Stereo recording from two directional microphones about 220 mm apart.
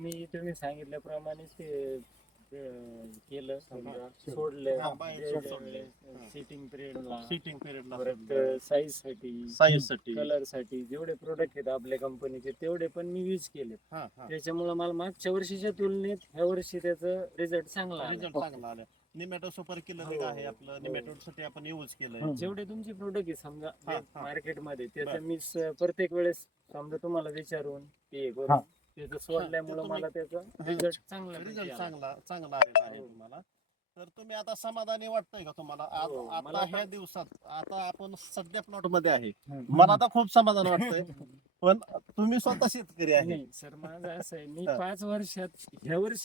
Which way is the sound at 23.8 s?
20° right (ahead or behind).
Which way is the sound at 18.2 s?
25° right (ahead or behind).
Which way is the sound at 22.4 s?
5° right (ahead or behind).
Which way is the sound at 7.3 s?
20° right (ahead or behind).